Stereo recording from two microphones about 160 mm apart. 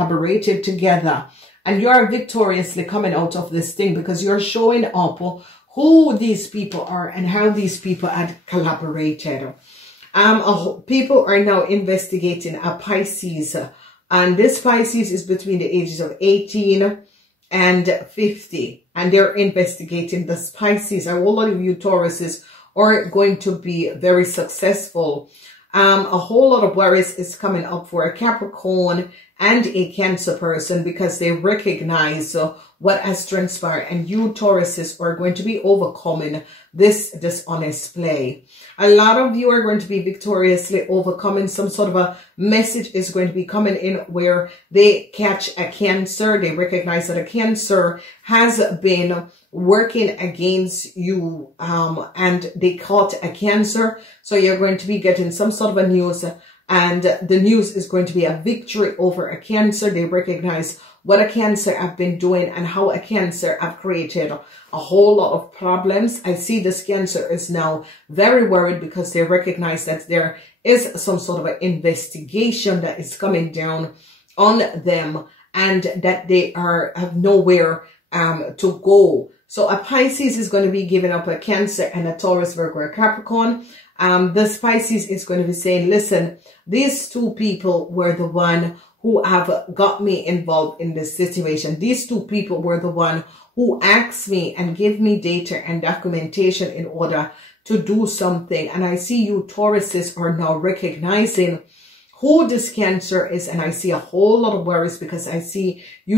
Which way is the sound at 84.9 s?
40° left (ahead or behind).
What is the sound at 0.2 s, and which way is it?
Speech, 35° left (ahead or behind).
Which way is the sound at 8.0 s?
40° left (ahead or behind).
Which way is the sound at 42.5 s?
40° left (ahead or behind).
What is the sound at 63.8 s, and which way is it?
Speech, 40° left (ahead or behind).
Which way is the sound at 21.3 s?
40° left (ahead or behind).